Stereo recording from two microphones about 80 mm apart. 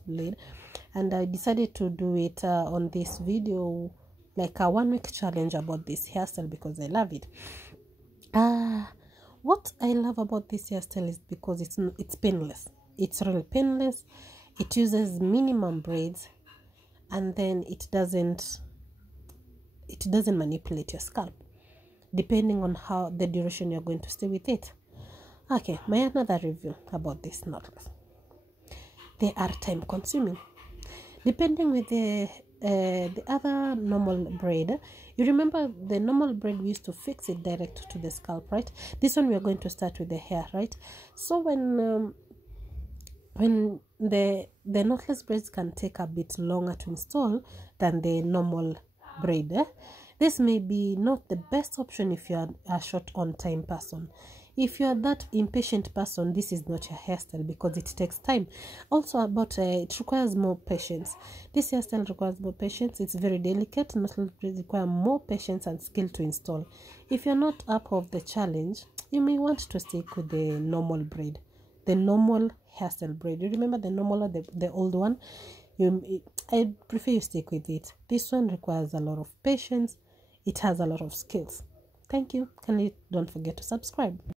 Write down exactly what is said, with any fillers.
lid, and I decided to do it uh, on this video, like a one week challenge about this hairstyle because I love it. Uh, what I love about this hairstyle is because it's it's painless. It's really painless. It uses minimum braids, and then it doesn't it doesn't manipulate your scalp depending on how the duration you're going to stay with it. Okay, my another review about this knotless. They are time consuming. Depending with the uh, the other normal braid, you remember the normal braid we used to fix it direct to the scalp, right? This one we are going to start with the hair, right? So when um, when the the knotless braids can take a bit longer to install than the normal braid, eh? This may be not the best option if you are a short on time person. If you are that impatient person, this is not your hairstyle because it takes time. Also about uh, it requires more patience. This hairstyle requires more patience. It's very delicate. Knotless braids require more patience and skill to install. If you're not up of the challenge, you may want to stick with the normal braid, the normal hairstyle braid. You remember the normal, the the old one? You, I prefer you stick with it. This one requires a lot of patience. It has a lot of skills. Thank you. Kindly don't forget to subscribe.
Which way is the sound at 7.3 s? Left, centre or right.
Right.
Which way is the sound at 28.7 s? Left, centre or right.
Right.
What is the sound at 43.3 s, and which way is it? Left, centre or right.
Speech, right.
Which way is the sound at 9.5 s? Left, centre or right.
Right.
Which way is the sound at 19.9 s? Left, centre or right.
Right.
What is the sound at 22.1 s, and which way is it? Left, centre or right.
Speech, right.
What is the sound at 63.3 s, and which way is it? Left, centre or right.
Speech, right.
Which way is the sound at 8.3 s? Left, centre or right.
Right.